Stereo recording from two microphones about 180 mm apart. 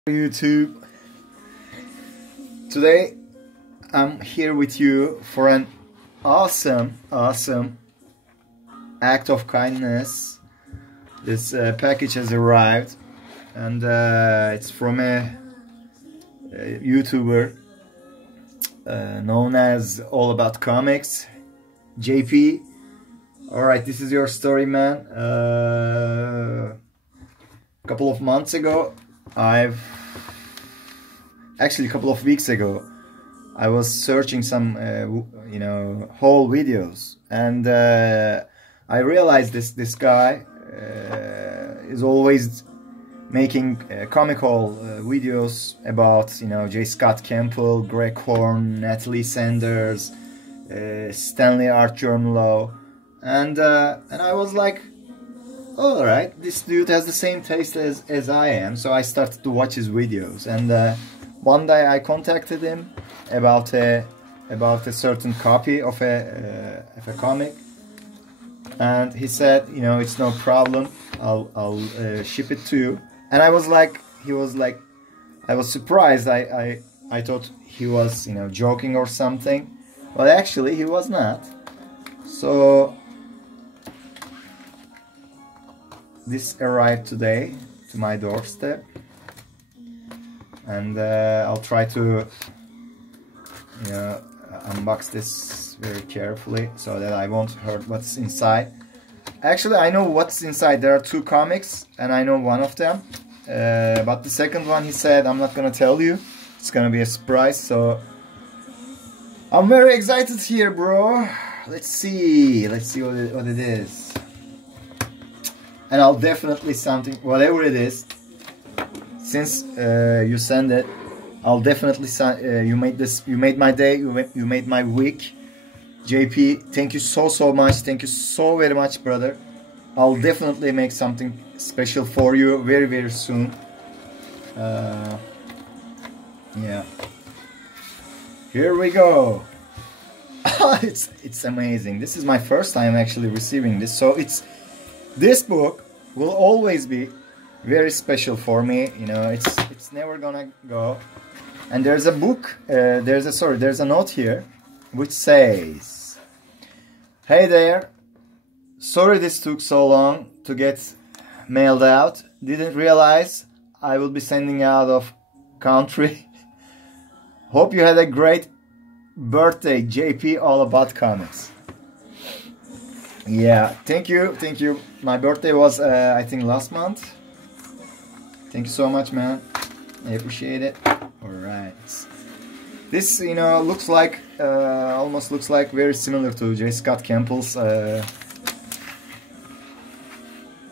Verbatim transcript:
YouTube. Today I'm here with you for an awesome awesome act of kindness. This uh, package has arrived and uh, it's from a, a YouTuber uh, known as All About Comics, J P. Alright, this is your story, man. Uh, a couple of months ago I've actually a couple of weeks ago I was searching some uh, you know haul videos, and uh, I realized this this guy uh, is always making uh, comic haul uh, videos about you know J. Scott Campbell, Greg Horn, Natalie Sanders, uh, Stanley Artgermlow, and uh, and I was like, all right, this dude has the same taste as, as I am, so I started to watch his videos, and uh, one day I contacted him about a about a certain copy of a uh, of a comic, and he said, you know, it's no problem, I'll I'll uh, ship it to you. And I was like, he was like, I was surprised. I I I thought he was you know joking or something, but actually he was not. So this arrived today to my doorstep, and uh, I'll try to you know unbox this very carefully so that I won't hurt what's inside. Actually, I know what's inside. There are two comics and I know one of them, uh, but the second one, he said, I'm not gonna tell you, it's gonna be a surprise. So I'm very excited here, bro. Let's see let's see what it, what it is. And I'll definitely something, whatever it is, since uh, you send it, I'll definitely uh, you made this, you made my day, you made, you made my week, J P. Thank you so so much. Thank you so very much, brother. I'll definitely make something special for you very very soon. Uh, yeah. Here we go. it's it's amazing. This is my first time actually receiving this, so it's. This book will always be very special for me. You know, it's it's never gonna go. And there's a book. Uh, there's a sorry. There's a note here, which says, "Hey there. Sorry this took so long to get mailed out. Didn't realize I will be sending out of country. Hope you had a great birthday, J P. All About Comics." Yeah, thank you, thank you. My birthday was, uh, I think, last month. Thank you so much, man. I appreciate it. Alright. This, you know, looks like, uh, almost looks like very similar to J. Scott Campbell's uh,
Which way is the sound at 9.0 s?
55° right (ahead or behind).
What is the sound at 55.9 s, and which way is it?
Speech, 50° right (ahead or behind).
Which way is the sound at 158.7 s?
45° right (ahead or behind).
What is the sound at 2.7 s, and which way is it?
Speech, 55° right (ahead or behind).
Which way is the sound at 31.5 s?
50° right (ahead or behind).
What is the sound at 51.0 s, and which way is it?
Speech, 50° right (ahead or behind).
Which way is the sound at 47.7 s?
55° right (ahead or behind).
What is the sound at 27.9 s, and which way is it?
Speech, 50° right (ahead or behind).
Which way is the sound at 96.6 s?
45° right (ahead or behind).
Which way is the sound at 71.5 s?
50° right (ahead or behind).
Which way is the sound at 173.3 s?
55° right (ahead or behind).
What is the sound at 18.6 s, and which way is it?
Speech, 50° right (ahead or behind).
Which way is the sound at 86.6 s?
45° right (ahead or behind).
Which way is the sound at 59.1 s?
50° right (ahead or behind).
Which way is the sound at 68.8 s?
45° right (ahead or behind).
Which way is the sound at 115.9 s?
55° right (ahead or behind).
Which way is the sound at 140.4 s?
55° right (ahead or behind).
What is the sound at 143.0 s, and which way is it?
Speech, 55° right (ahead or behind).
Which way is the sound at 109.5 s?
50° right (ahead or behind).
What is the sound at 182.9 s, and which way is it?
Speech, 50° right (ahead or behind).